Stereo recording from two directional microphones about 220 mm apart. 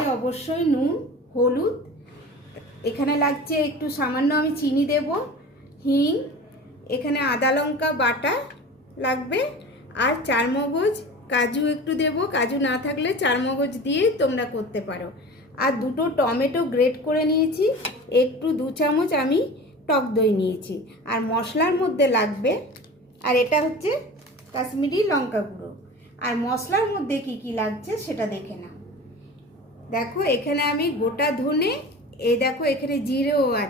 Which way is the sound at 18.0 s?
50° left (ahead or behind).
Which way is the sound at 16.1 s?
45° left (ahead or behind).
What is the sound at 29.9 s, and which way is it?
A woman's voice, 45° left (ahead or behind).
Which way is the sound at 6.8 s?
45° left (ahead or behind).